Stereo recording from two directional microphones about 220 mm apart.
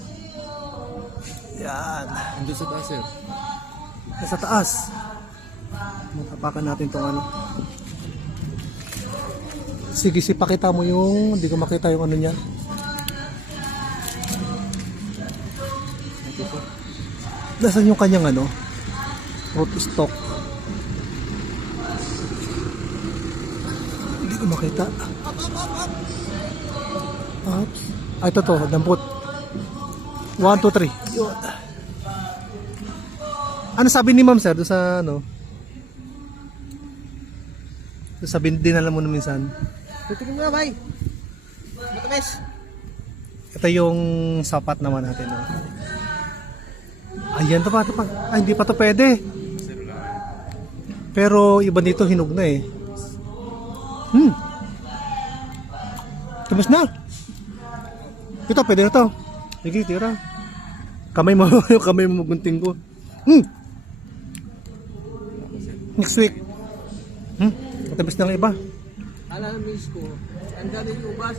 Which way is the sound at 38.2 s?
Centre (ahead or behind).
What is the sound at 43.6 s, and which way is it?
Speech, centre (ahead or behind).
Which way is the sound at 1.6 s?
Centre (ahead or behind).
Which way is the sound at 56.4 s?
30° left (ahead or behind).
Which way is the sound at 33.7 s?
15° left (ahead or behind).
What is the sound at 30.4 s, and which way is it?
Speech, 5° left (ahead or behind).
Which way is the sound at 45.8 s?
50° right (ahead or behind).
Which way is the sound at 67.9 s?
10° left (ahead or behind).